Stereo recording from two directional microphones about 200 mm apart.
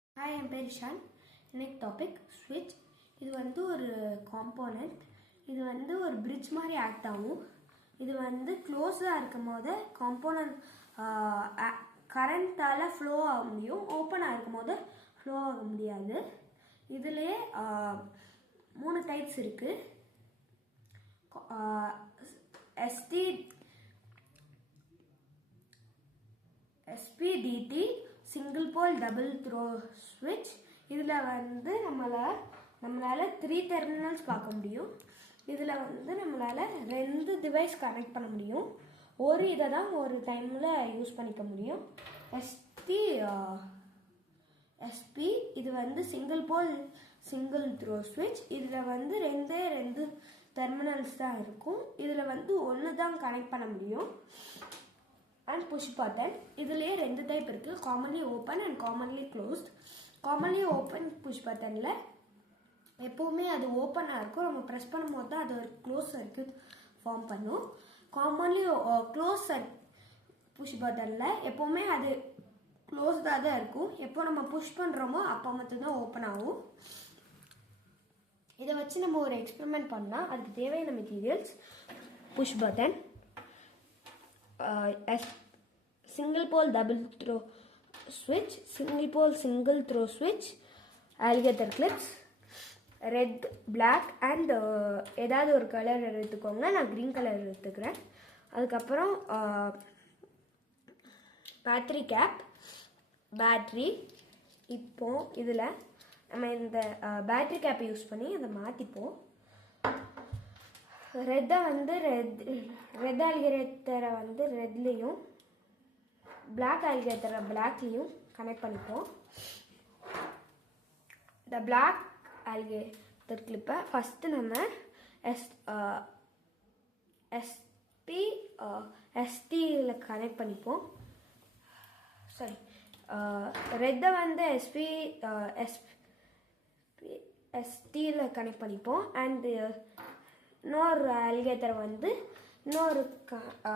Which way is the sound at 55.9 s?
20° right (ahead or behind).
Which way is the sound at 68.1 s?
25° right (ahead or behind).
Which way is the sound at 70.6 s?
15° right (ahead or behind).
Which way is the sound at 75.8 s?
15° right (ahead or behind).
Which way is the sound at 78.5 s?
15° right (ahead or behind).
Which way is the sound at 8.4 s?
10° right (ahead or behind).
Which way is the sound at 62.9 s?
15° right (ahead or behind).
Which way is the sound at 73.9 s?
15° right (ahead or behind).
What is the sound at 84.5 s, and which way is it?
A woman's voice, 40° left (ahead or behind).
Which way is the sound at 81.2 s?
10° left (ahead or behind).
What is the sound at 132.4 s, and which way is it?
A woman's voice, 10° right (ahead or behind).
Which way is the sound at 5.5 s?
15° right (ahead or behind).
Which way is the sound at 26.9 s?
10° right (ahead or behind).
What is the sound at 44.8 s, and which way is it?
A woman's voice, 15° right (ahead or behind).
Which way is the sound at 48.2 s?
15° right (ahead or behind).